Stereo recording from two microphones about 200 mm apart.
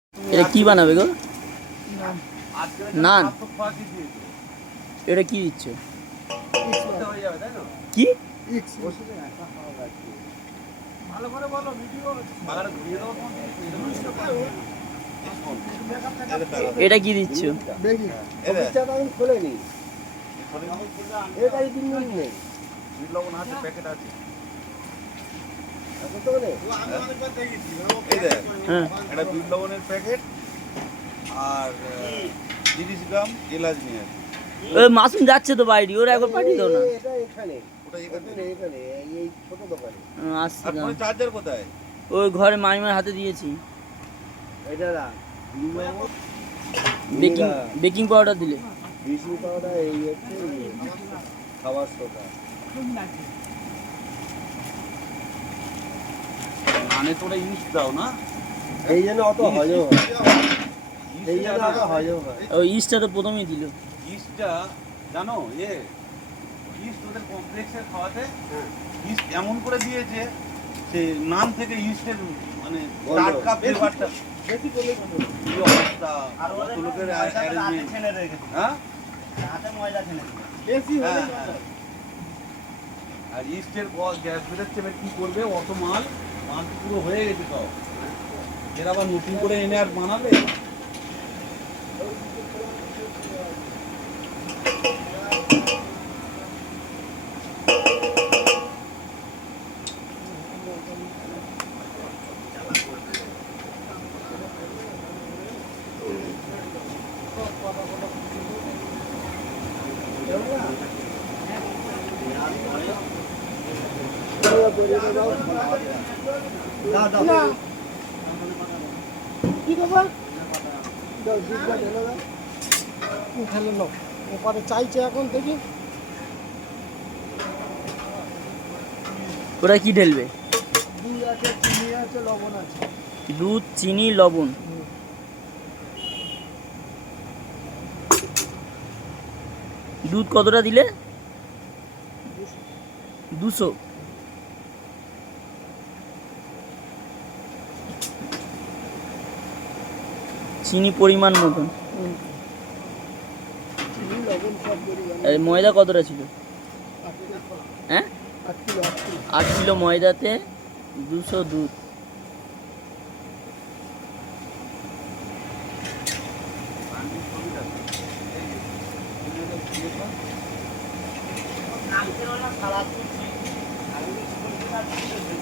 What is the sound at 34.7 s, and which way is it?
A man's voice, 15° right (ahead or behind).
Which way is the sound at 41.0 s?
5° left (ahead or behind).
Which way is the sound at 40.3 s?
20° right (ahead or behind).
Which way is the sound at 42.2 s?
15° right (ahead or behind).